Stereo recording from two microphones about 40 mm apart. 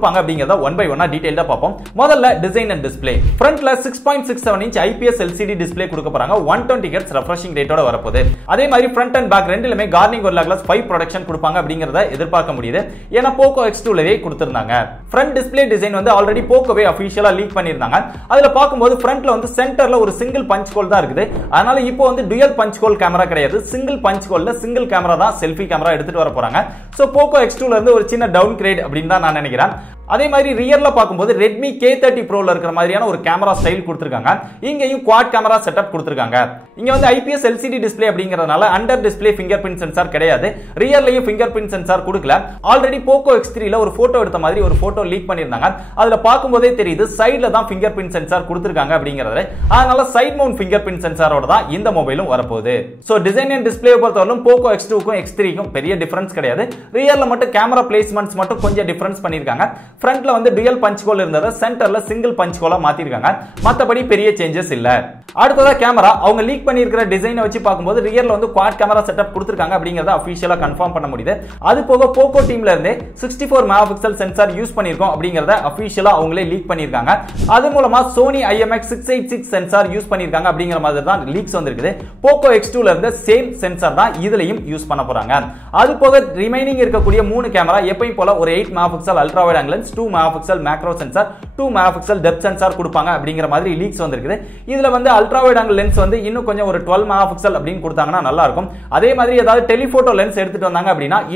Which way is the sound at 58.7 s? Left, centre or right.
Left.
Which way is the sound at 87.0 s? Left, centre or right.
Left.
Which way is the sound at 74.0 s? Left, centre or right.
Left.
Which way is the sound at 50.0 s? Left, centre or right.
Left.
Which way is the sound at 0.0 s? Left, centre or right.
Left.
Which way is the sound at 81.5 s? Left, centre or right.
Left.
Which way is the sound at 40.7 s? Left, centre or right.
Left.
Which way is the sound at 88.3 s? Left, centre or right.
Left.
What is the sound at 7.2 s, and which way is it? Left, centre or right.
Speech, left.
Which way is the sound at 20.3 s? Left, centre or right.
Left.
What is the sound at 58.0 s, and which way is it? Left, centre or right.
Speech, left.